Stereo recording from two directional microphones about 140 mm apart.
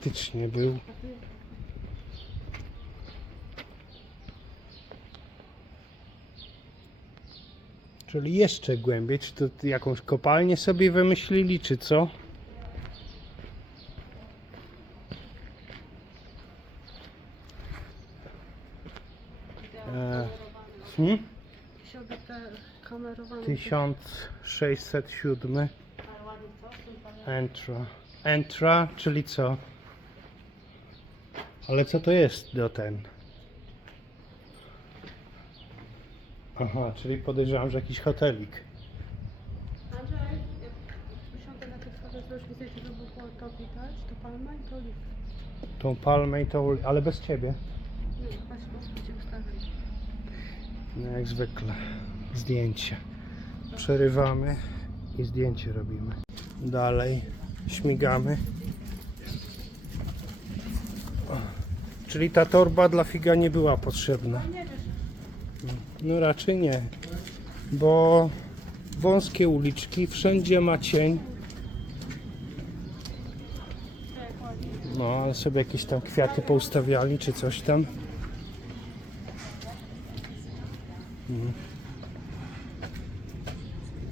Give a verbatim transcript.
faktycznie był. Czyli jeszcze głębiej. Czy to jakąś kopalnię sobie wymyślili, czy co? E, hmm? tysiąc sześćset siedem. Entra. Entra, czyli co? Ale co to jest do ten? Aha, czyli podejrzewam, że jakiś hotelik. Andrzej, jak usiądę na tych schodach, to już widzę, że było to widać, to palmę i to lift. Tą palmę i to, ale bez ciebie. Nie, właśnie, bo cię ustawić. No jak zwykle. Zdjęcie. Przerywamy i zdjęcie robimy. Dalej śmigamy. O, czyli ta torba dla figa nie była potrzebna. No raczej nie, bo wąskie uliczki, wszędzie ma cień. No, ale sobie jakieś tam kwiaty poustawiali, czy coś tam. Hmm.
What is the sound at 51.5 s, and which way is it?
Speech, 40° left (ahead or behind).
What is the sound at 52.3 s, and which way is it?
Speech, 60° left (ahead or behind).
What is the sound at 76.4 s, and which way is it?
Speech, 40° left (ahead or behind).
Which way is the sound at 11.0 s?
45° left (ahead or behind).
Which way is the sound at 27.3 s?
30° left (ahead or behind).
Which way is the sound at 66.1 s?
45° left (ahead or behind).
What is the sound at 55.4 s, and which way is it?
Speech, 25° left (ahead or behind).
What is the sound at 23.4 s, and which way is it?
Speech, 30° left (ahead or behind).